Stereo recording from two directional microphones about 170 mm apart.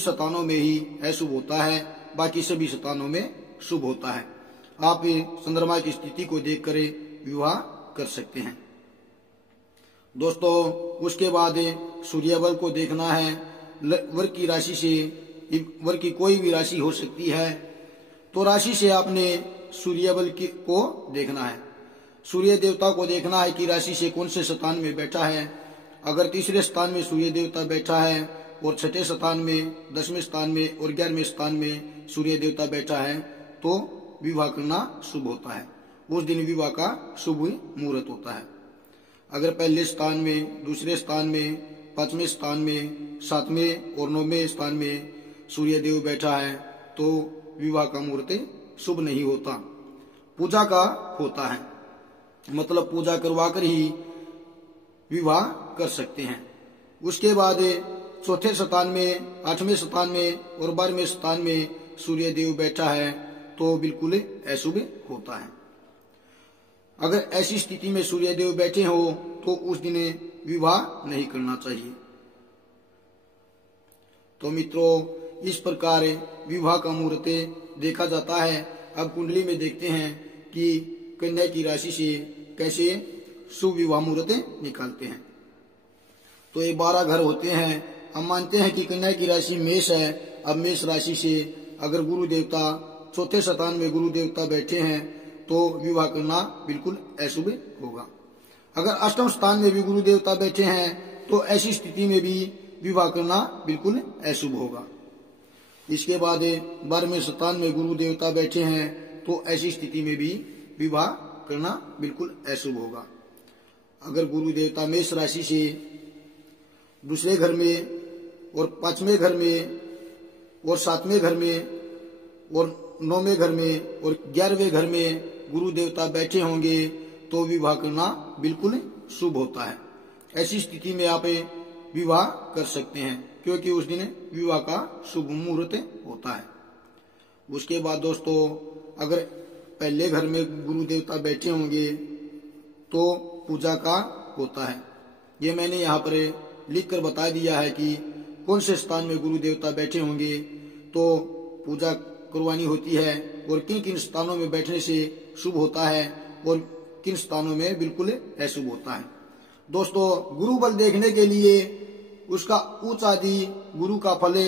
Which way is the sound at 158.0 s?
15° right (ahead or behind).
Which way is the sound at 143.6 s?
20° right (ahead or behind).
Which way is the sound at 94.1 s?
20° right (ahead or behind).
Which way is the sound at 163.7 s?
20° right (ahead or behind).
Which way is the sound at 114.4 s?
20° right (ahead or behind).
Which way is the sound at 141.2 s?
25° right (ahead or behind).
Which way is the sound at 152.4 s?
15° right (ahead or behind).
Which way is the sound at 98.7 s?
20° right (ahead or behind).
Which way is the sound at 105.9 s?
25° right (ahead or behind).